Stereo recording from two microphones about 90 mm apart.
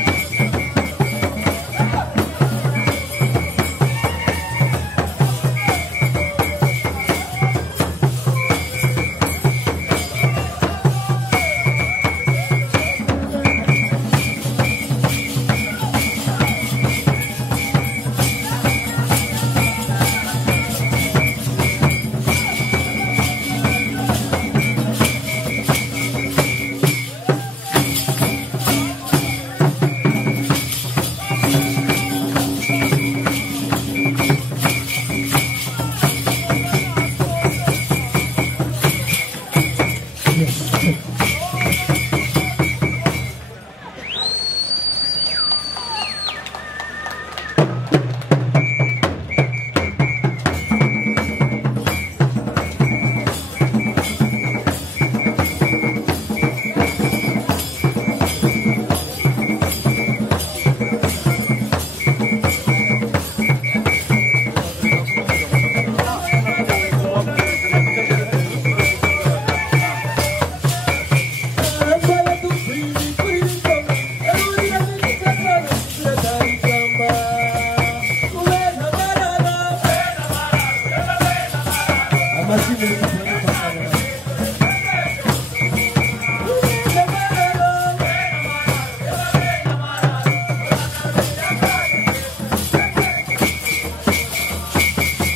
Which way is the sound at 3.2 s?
20° left (ahead or behind).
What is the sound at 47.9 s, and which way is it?
Music, 25° left (ahead or behind).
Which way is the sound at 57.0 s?
35° left (ahead or behind).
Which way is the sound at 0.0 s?
20° left (ahead or behind).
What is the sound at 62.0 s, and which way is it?
Music, 30° left (ahead or behind).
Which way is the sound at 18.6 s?
25° left (ahead or behind).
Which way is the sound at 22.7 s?
25° left (ahead or behind).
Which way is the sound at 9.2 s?
25° left (ahead or behind).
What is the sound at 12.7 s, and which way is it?
Music, 20° left (ahead or behind).